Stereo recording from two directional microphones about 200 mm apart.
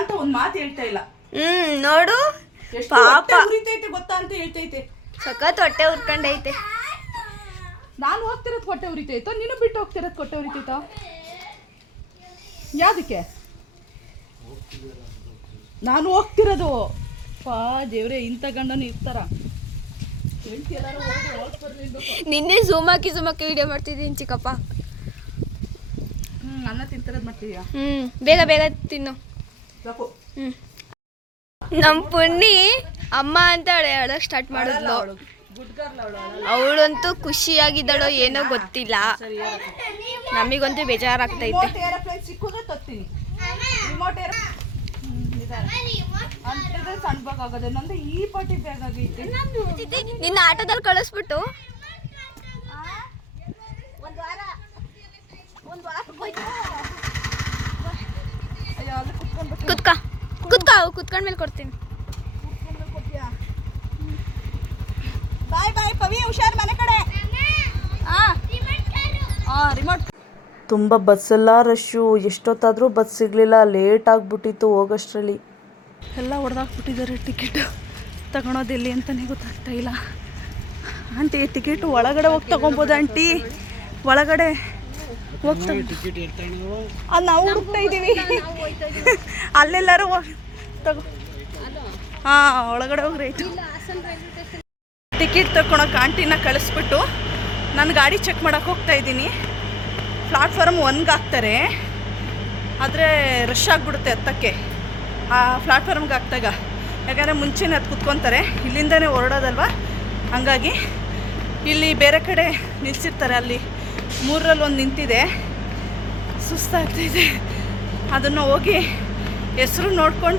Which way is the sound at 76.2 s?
5° left (ahead or behind).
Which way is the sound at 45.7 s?
55° left (ahead or behind).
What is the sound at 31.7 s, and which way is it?
Speech, 5° left (ahead or behind).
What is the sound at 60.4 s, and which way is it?
Speech, 20° left (ahead or behind).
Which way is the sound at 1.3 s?
10° right (ahead or behind).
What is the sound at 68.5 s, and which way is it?
Children playing, 40° left (ahead or behind).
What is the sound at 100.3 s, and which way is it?
A woman's voice, 15° right (ahead or behind).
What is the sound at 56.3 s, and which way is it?
Vehicle, 10° left (ahead or behind).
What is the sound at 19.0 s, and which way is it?
Speech, 25° right (ahead or behind).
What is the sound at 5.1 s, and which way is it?
A child's voice, 15° right (ahead or behind).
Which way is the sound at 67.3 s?
40° left (ahead or behind).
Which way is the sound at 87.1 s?
40° right (ahead or behind).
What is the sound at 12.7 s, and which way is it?
Speech, 35° left (ahead or behind).